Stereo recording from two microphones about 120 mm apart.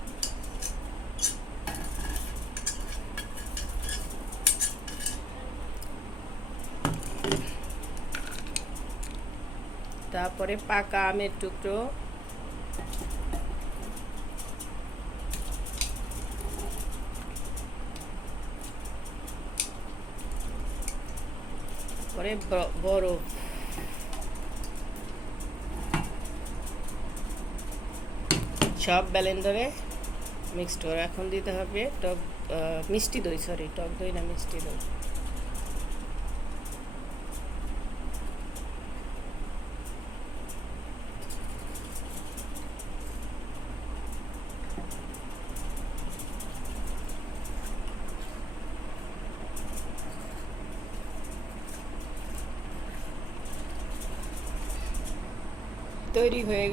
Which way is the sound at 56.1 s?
15° right (ahead or behind).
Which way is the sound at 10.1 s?
5° right (ahead or behind).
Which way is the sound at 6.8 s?
20° left (ahead or behind).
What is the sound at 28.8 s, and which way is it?
Speech, 5° right (ahead or behind).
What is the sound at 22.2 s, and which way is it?
Speech, 5° right (ahead or behind).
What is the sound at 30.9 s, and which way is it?
Speech, 5° right (ahead or behind).